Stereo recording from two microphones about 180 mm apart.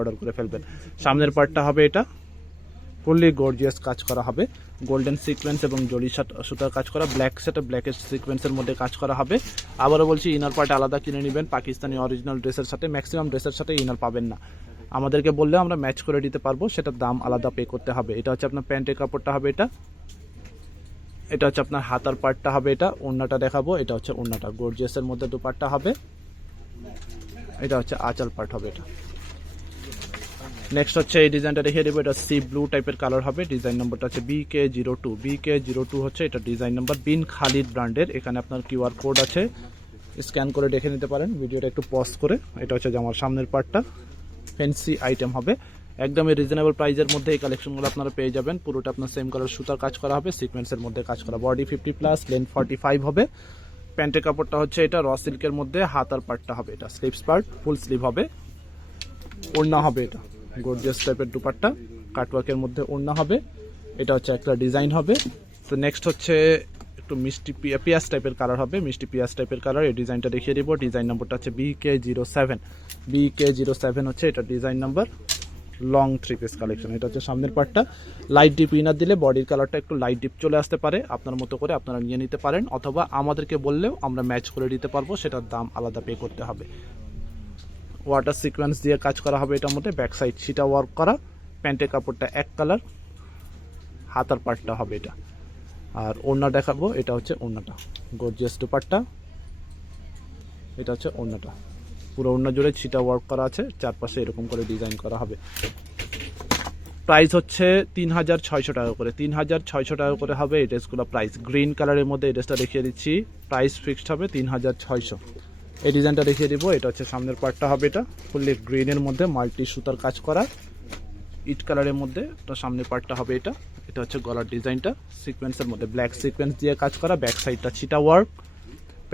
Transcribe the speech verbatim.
Order করে ফেলবেন। সামনের পার্টটা হবে এটা ফুললি গর্জিয়াস কাজ করা হবে, গোল্ডেন সিকোয়েন্স এবং জরি সুতার কাজ করা, ব্ল্যাক সেটা ব্ল্যাকের সিকোয়েন্সের মধ্যে কাজ করা হবে। আবারও বলছি ইনার পার্ট আলাদা কিনে নেবেন, পাকিস্তানি অরিজিনাল ড্রেসের সাথে ম্যাক্সিমাম ড্রেসের সাথে ইনার পাবেন না, আমাদেরকে বললে আমরা ম্যাচ করে দিতে পারবো, সেটার দাম আলাদা পে করতে হবে। এটা হচ্ছে আপনার প্যান্টের কাপড়টা হবে এটা, এটা হচ্ছে আপনার হাতার পার্টটা হবে এটা, ওড়নাটা দেখাবো, এটা হচ্ছে ওড়নাটা গর্জিয়াসের মধ্যে দুপাট্টা হবে, এটা হচ্ছে আঁচল পার্ট হবে এটা। নেক্সট হচ্ছে এই ডিজাইনটা দেখিয়ে দেবো, এটা সি ব্লু টাইপের কালার হবে, ডিজাইন নম্বরটা হচ্ছে বি কে জিরো টু বি কে জিরো টু হচ্ছে এটা ডিজাইন নাম্বার, বিন খালিদ ব্র্যান্ডের। এখানে আপনার কিউআর কোড আছে, স্ক্যান করে দেখে নিতে পারেন ভিডিওটা একটু পজ করে। এটা হচ্ছে জামার সামনের পার্টটা, ফ্যান্সি আইটেম হবে, একদমই রিজনেবল প্রাইসের মধ্যে এই কালেকশনগুলো আপনারা পেয়ে যাবেন। পুরোটা আপনার সেম কালার সুতার কাজ করা হবে, সিকোয়েন্সের মধ্যে কাজ করা, body fifty plus, length forty five হবে। প্যান্টের কাপড়টা হচ্ছে এটা র সিল্কের মধ্যে, হাতার পার্টটা হবে এটা স্লিভস পার্ট, ফুল স্লিভ হবে, ওড়না হবে এটা গর্জিয়াস টাইপের দুপাট্টা, কাটওয়ার্কের মধ্যে ওড়না হবে, এটা হচ্ছে একটা ডিজাইন হবে। তো নেক্সট হচ্ছে একটু মিষ্টি পিয়াজ টাইপের কালার হবে, মিষ্টি পিয়াজ টাইপের কালার, এই ডিজাইনটা দেখিয়ে দিব। ডিজাইন নম্বরটা হচ্ছে বি কে জিরো সেভেন বি কে জিরো সেভেন হচ্ছে এটা design number, long three piece collection. এটা হচ্ছে সামনের পার্টটা, লাইট ডিপ ইনার দিলে বডির কালারটা একটু লাইট ডিপ চলে আসতে পারে, আপনার মতো করে আপনারা নিয়ে নিতে পারেন, অথবা আমাদেরকে বললেও আমরা ম্যাচ করে দিতে পারবো, সেটার দাম আলাদা পে করতে হবে। ওয়াটার সিকোয়েন্স দিয়ে কাজ করা হবে এটার মধ্যে, ব্যাক সাইড সিটা ওয়ার্ক করা, প্যান্টের কাপড়টা এক কালার, হাতার পার্টটা হবে এটা। আর ওড়না দেখাবো, এটা হচ্ছে ওড়নাটা গর্জিয়াস দুপাট্টা, এটা হচ্ছে ওড়নাটা, পুরো ওড়না জুড়ে ছিটা ওয়ার্ক করা আছে, চারপাশে এরকম করে ডিজাইন করা হবে। প্রাইস হচ্ছে তিন হাজার ছয়শো টাকা করে, তিন হাজার ছয়শো টাকা করে হবে এই ড্রেসগুলো প্রাইস। গ্রিন কালারের মধ্যে এই ড্রেসটা দেখিয়ে দিচ্ছি, প্রাইস ফিক্সড হবে তিন হাজার ছয়শো। এই ডিজাইনটা দেখিয়ে দিব, এটা হচ্ছে সামনের পার্টটা হবে এটা, ফুললি গ্রিনের মধ্যে মাল্টি সুতার কাজ করা, ইট কালারের মধ্যে এটা সামনের পার্টটা হবে এটা। এটা হচ্ছে গলার ডিজাইনটা, সিকোয়েন্সের মধ্যে ব্ল্যাক সিকোয়েন্স দিয়ে কাজ করা, ব্যাক সাইডটা ছিটা ওয়ার্ক,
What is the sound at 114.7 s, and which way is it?
Speech, 25° left (ahead or behind).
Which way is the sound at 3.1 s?
5° left (ahead or behind).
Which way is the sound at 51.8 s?
40° left (ahead or behind).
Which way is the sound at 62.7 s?
20° left (ahead or behind).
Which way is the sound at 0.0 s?
10° left (ahead or behind).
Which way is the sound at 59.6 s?
20° left (ahead or behind).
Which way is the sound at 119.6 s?
30° left (ahead or behind).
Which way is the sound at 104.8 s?
30° left (ahead or behind).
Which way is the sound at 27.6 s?
15° left (ahead or behind).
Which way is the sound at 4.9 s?
5° left (ahead or behind).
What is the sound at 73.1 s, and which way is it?
Speech, 25° left (ahead or behind).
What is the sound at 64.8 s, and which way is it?
Speech, 30° left (ahead or behind).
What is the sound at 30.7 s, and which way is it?
Speech, 10° left (ahead or behind).